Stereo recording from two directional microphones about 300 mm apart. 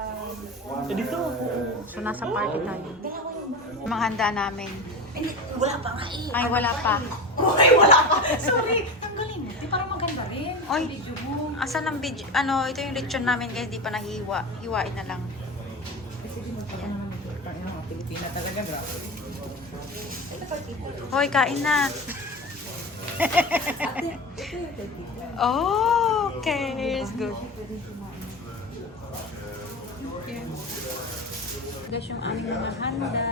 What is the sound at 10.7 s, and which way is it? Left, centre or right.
A woman's voice, centre.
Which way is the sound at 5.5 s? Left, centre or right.
Right.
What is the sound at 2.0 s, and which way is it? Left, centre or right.
A woman's voice, centre.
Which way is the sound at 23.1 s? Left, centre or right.
Centre.